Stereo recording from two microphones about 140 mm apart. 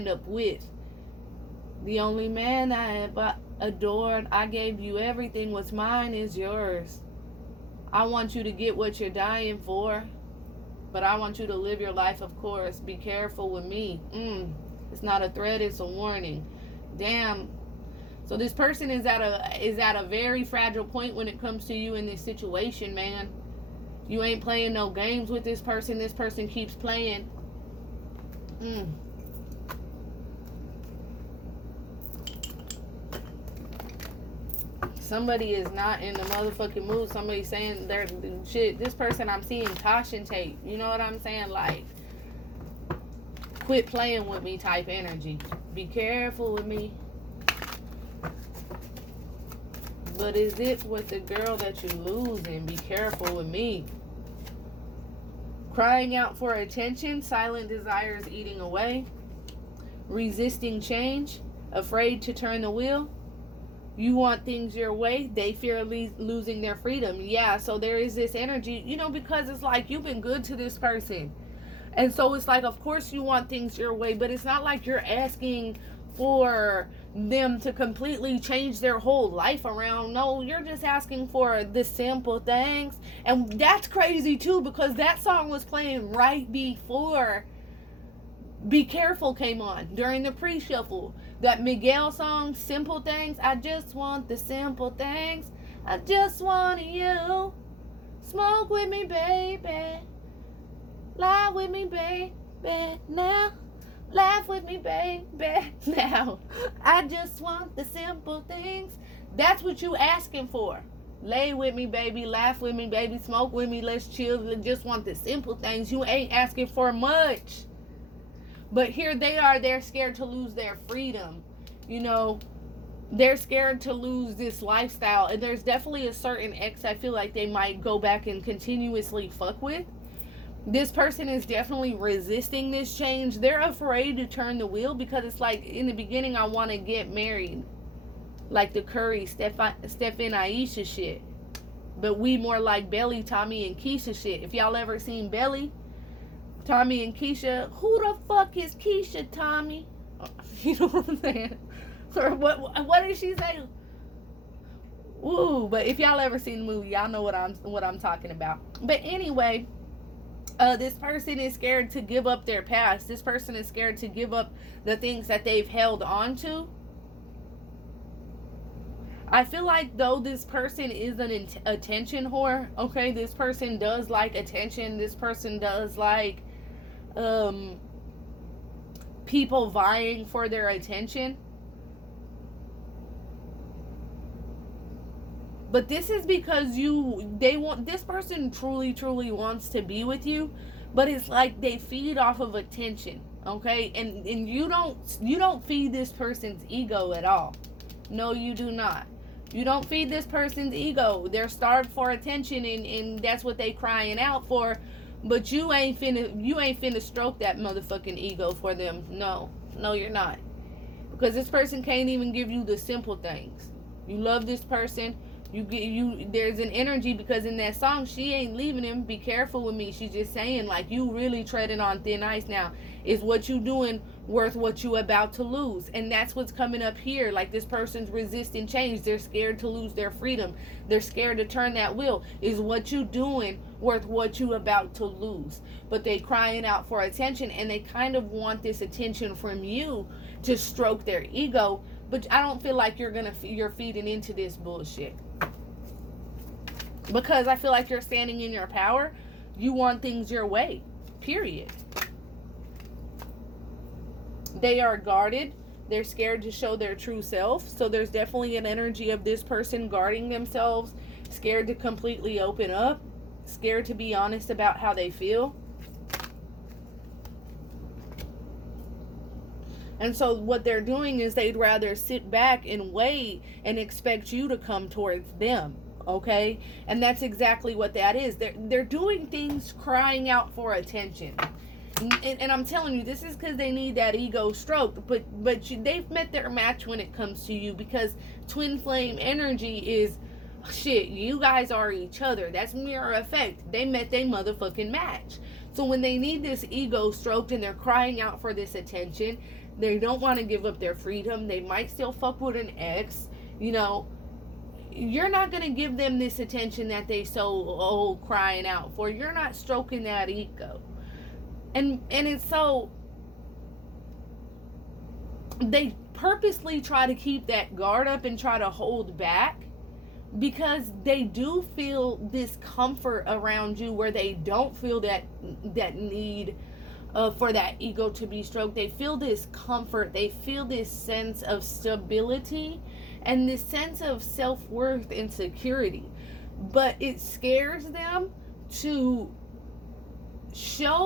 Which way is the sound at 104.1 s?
45° right (ahead or behind).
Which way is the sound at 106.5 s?
25° right (ahead or behind).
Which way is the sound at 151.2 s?
30° right (ahead or behind).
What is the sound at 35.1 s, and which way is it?
Speech, 60° right (ahead or behind).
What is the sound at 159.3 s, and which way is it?
A woman's voice, 40° right (ahead or behind).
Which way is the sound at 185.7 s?
45° right (ahead or behind).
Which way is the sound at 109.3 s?
50° right (ahead or behind).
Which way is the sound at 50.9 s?
50° right (ahead or behind).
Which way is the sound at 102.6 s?
40° right (ahead or behind).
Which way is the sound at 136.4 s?
45° right (ahead or behind).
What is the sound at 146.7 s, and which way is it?
A woman's voice, 40° right (ahead or behind).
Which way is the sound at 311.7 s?
40° right (ahead or behind).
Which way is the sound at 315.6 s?
50° right (ahead or behind).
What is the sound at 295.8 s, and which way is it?
A woman's voice, 45° right (ahead or behind).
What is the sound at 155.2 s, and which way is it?
A woman's voice, 40° right (ahead or behind).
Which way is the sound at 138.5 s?
40° right (ahead or behind).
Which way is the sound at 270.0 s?
45° right (ahead or behind).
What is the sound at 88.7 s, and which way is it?
Speech, 45° right (ahead or behind).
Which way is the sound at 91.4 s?
45° right (ahead or behind).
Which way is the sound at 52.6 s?
50° right (ahead or behind).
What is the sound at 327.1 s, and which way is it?
A woman's voice, 45° right (ahead or behind).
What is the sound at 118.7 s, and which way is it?
Speech, 50° right (ahead or behind).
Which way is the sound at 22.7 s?
45° right (ahead or behind).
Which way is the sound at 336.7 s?
55° right (ahead or behind).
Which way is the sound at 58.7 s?
45° right (ahead or behind).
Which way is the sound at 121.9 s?
45° right (ahead or behind).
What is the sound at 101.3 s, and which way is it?
Speech, 45° right (ahead or behind).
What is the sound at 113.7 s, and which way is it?
Speech, 55° right (ahead or behind).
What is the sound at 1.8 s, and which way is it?
Speech, 45° right (ahead or behind).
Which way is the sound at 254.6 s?
45° right (ahead or behind).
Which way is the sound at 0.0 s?
50° right (ahead or behind).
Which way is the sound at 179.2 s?
40° right (ahead or behind).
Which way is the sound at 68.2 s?
50° right (ahead or behind).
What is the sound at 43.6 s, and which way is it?
Speech, 55° right (ahead or behind).